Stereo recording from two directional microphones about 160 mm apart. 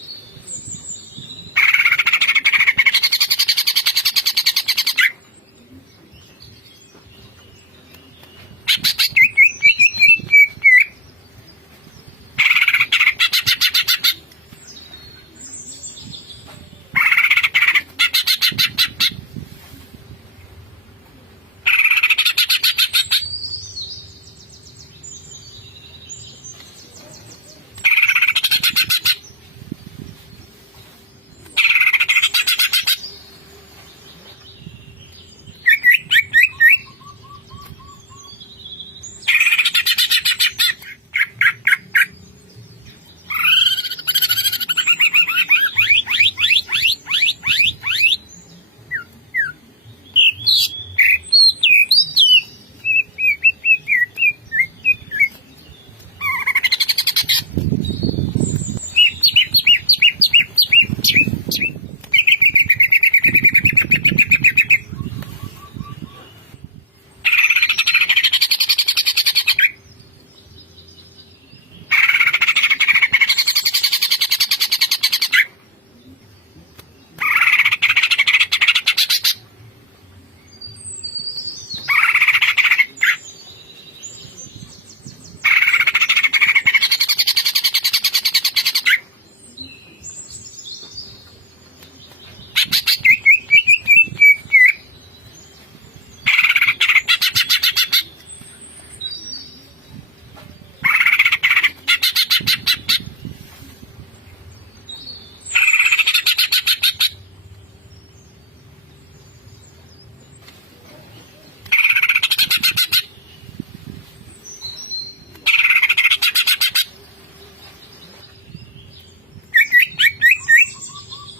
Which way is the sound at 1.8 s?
10° right (ahead or behind).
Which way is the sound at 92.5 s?
Centre (ahead or behind).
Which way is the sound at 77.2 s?
Centre (ahead or behind).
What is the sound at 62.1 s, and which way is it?
Bird, 30° left (ahead or behind).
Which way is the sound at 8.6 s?
Centre (ahead or behind).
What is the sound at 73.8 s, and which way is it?
Bird, 5° right (ahead or behind).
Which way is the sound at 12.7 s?
Centre (ahead or behind).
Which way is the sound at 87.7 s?
Centre (ahead or behind).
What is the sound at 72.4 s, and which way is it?
Frog, 10° right (ahead or behind).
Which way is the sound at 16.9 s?
5° right (ahead or behind).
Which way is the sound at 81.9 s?
Centre (ahead or behind).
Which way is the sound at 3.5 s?
Centre (ahead or behind).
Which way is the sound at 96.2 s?
Centre (ahead or behind).